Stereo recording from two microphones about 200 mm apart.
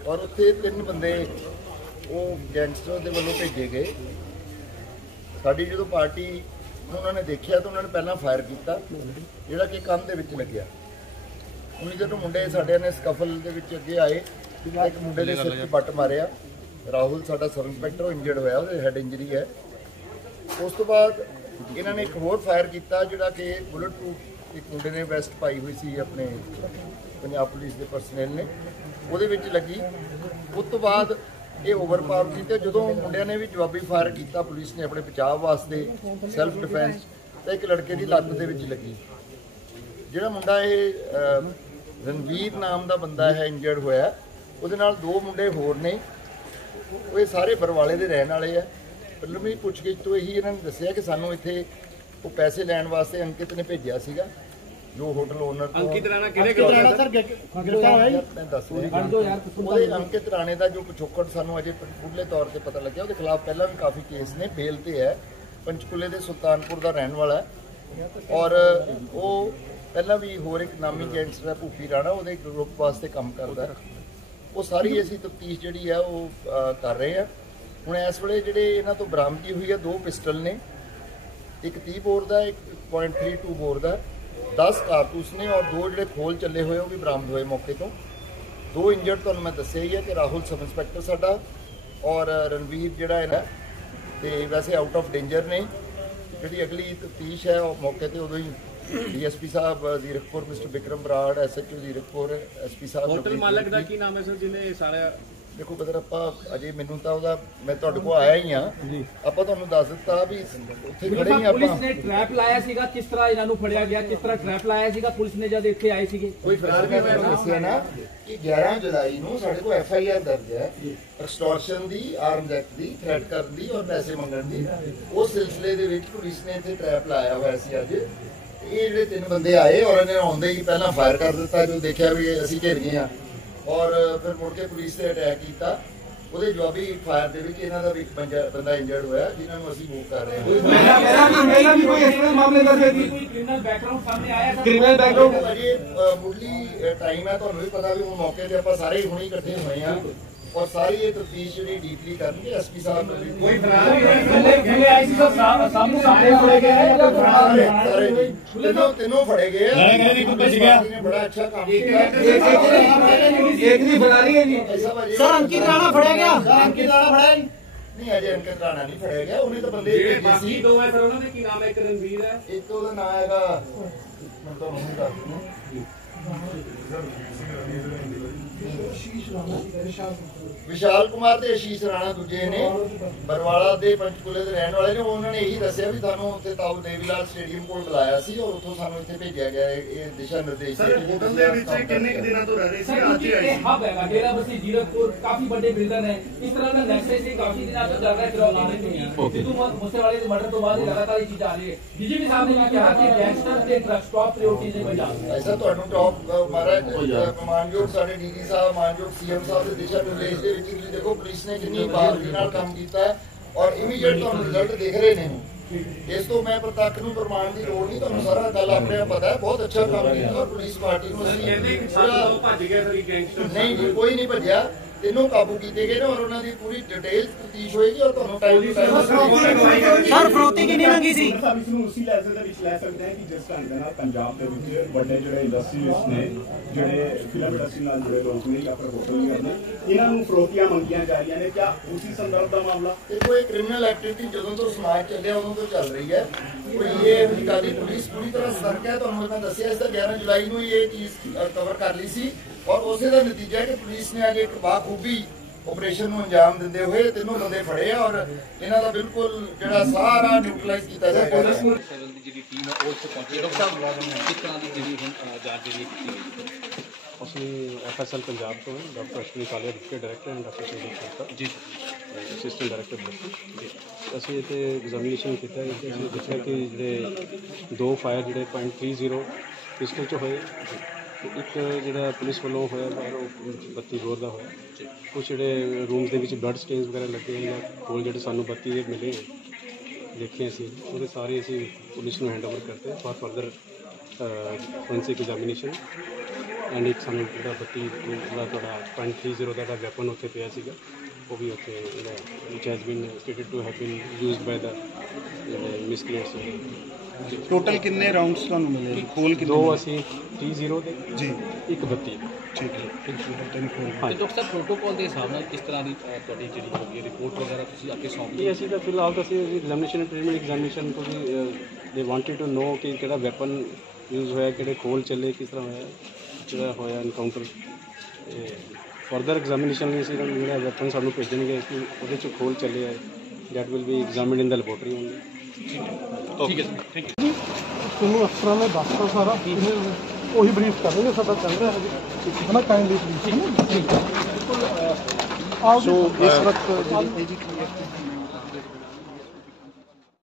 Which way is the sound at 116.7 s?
60° right (ahead or behind).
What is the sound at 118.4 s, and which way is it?
Speech, 5° left (ahead or behind).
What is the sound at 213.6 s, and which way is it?
A man's voice, centre (ahead or behind).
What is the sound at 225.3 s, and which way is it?
A man's voice, centre (ahead or behind).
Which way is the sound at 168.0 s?
5° left (ahead or behind).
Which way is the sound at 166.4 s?
50° left (ahead or behind).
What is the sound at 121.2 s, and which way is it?
A man's voice, 5° left (ahead or behind).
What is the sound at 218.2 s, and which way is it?
A man's voice, 30° left (ahead or behind).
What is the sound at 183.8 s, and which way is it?
A man's voice, 30° left (ahead or behind).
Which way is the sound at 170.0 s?
55° right (ahead or behind).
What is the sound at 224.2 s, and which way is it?
A man's voice, 30° left (ahead or behind).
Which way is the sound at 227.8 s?
30° left (ahead or behind).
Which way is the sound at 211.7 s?
5° left (ahead or behind).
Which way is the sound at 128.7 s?
Centre (ahead or behind).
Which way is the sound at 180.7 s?
5° left (ahead or behind).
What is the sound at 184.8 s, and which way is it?
A man's voice, 5° left (ahead or behind).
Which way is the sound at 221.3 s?
55° right (ahead or behind).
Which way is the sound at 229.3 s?
65° right (ahead or behind).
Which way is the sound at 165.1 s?
5° left (ahead or behind).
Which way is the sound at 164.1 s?
65° right (ahead or behind).